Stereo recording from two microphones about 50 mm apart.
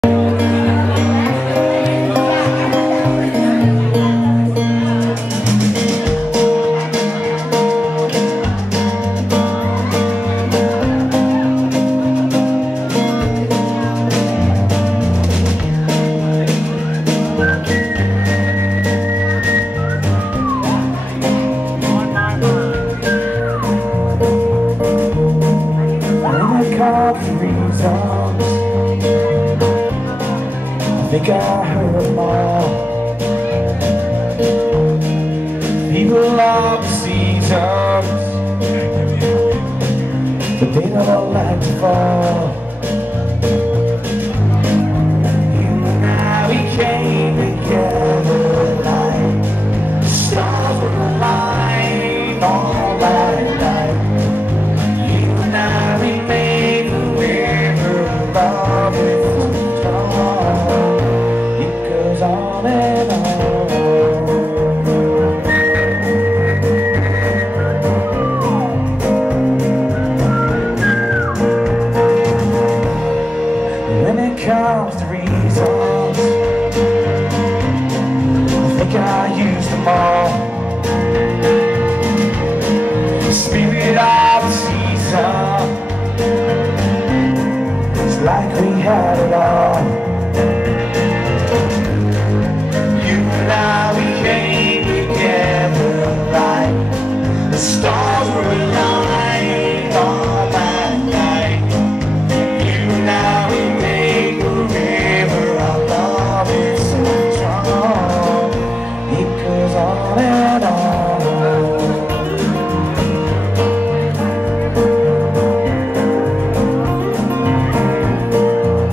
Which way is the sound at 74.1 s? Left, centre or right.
Centre.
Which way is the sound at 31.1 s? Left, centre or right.
Right.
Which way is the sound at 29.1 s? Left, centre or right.
Right.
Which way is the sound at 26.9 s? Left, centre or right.
Right.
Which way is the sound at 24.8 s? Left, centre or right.
Right.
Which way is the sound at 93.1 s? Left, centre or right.
Right.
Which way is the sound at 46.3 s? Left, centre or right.
Right.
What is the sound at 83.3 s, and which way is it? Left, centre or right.
Music, right.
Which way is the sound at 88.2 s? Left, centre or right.
Centre.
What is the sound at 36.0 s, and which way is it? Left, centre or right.
Music, right.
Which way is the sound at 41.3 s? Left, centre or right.
Right.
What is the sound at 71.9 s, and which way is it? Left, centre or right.
Music, centre.